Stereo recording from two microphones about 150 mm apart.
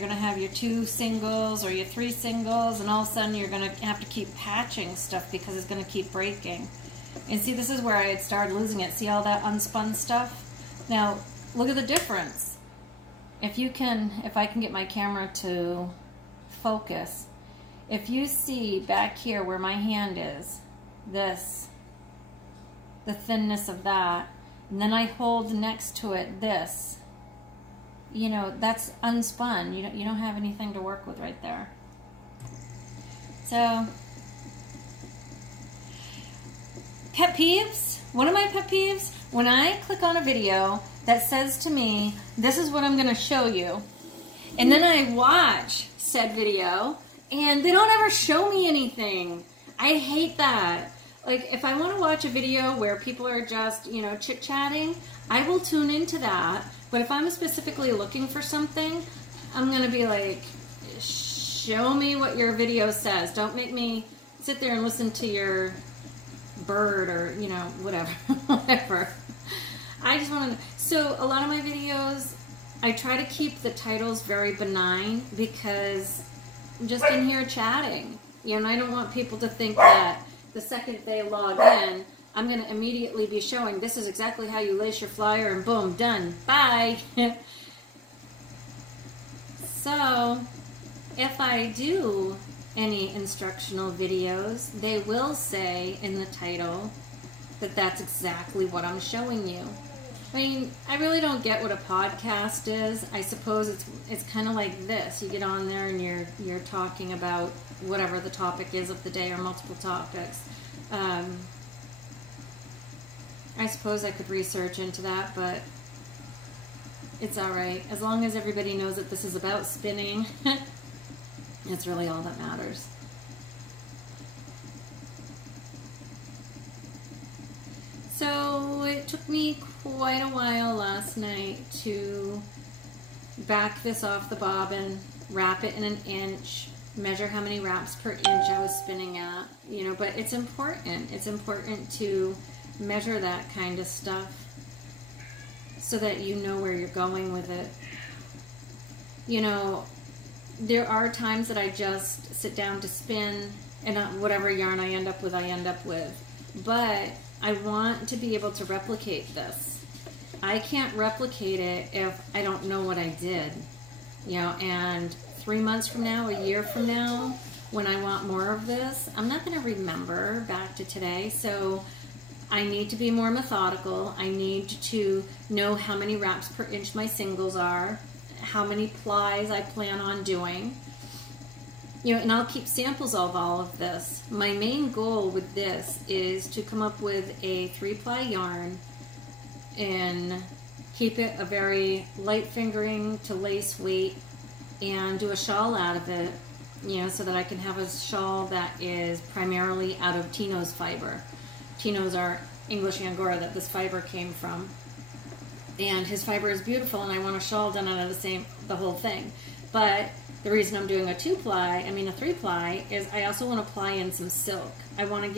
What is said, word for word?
You're going to have your two singles or your three singles, and all of a sudden you're going to have to keep patching stuff because it's going to keep breaking. And see, this is where I had started losing it. See all that unspun stuff? Now, look at the difference. If you can, if I can get my camera to focus, if you see back here where my hand is, this, the thinness of that, and then I hold next to it this, you know, that's unspun. You don't, you don't have anything to work with right there. So, pet peeves, one of my pet peeves, when I click on a video that says to me, this is what I'm going to show you, and then I watch said video, and they don't ever show me anything. I hate that. Like, if I want to watch a video where people are just, you know, chit-chatting, I will tune into that. But if I'm specifically looking for something, I'm going to be like, show me what your video says. Don't make me sit there and listen to your bird or, you know, whatever. whatever. I just want to... So, a lot of my videos, I try to keep the titles very benign because I'm just in here chatting. You know, and I don't want people to think that the second they log in, I'm going to immediately be showing this is exactly how you lace your flyer and boom, done. Bye. So, if I do any instructional videos, they will say in the title that that's exactly what I'm showing you. I mean, I really don't get what a podcast is. I suppose it's it's kind of like this. You get on there and you're you're talking about whatever the topic is of the day or multiple topics. Um, I suppose I could research into that, but it's all right. As long as everybody knows that this is about spinning, it's really all that matters. So it took me quite a while last night to back this off the bobbin, wrap it in an inch, measure how many wraps per inch I was spinning at, you know, but it's important. It's important to measure that kind of stuff so that you know where you're going with it. You know, there are times that I just sit down to spin and whatever yarn I end up with, I end up with. But I want to be able to replicate this. I can't replicate it if I don't know what I did. You know, and three months from now, a year from now, when I want more of this, I'm not going to remember back to today. So I need to be more methodical. I need to know how many wraps per inch my singles are, how many plies I plan on doing. You know, and I'll keep samples of all of this. My main goal with this is to come up with a three-ply yarn and keep it a very light fingering to lace weight and do a shawl out of it, you know, so that I can have a shawl that is primarily out of Tino's fiber. Tino's our English Angora that this fiber came from. And his fiber is beautiful, and I want a shawl done out of the same, the whole thing. But the reason I'm doing a two-ply, I mean a three-ply, is I also want to ply in some silk. I want to get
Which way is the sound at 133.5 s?
30° right (ahead or behind).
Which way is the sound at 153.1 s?
30° right (ahead or behind).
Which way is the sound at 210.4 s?
35° right (ahead or behind).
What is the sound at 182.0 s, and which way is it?
Speech, 30° right (ahead or behind).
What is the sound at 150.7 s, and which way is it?
A woman's voice, 30° right (ahead or behind).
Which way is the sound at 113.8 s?
30° right (ahead or behind).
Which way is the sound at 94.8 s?
30° right (ahead or behind).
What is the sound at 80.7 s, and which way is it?
A woman's voice, 20° right (ahead or behind).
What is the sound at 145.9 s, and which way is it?
A woman's voice, 30° right (ahead or behind).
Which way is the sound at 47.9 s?
15° right (ahead or behind).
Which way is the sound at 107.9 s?
30° right (ahead or behind).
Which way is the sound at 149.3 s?
30° right (ahead or behind).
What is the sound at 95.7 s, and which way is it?
A woman's voice, 30° right (ahead or behind).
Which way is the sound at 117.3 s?
35° right (ahead or behind).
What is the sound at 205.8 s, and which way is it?
Speech, 35° right (ahead or behind).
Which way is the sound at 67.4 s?
30° right (ahead or behind).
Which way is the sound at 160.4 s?
30° right (ahead or behind).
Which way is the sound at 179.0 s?
35° right (ahead or behind).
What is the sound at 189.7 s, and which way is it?
Speech, 30° right (ahead or behind).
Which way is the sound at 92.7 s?
30° right (ahead or behind).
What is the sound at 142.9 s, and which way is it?
Speech, 30° right (ahead or behind).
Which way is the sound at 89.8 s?
30° right (ahead or behind).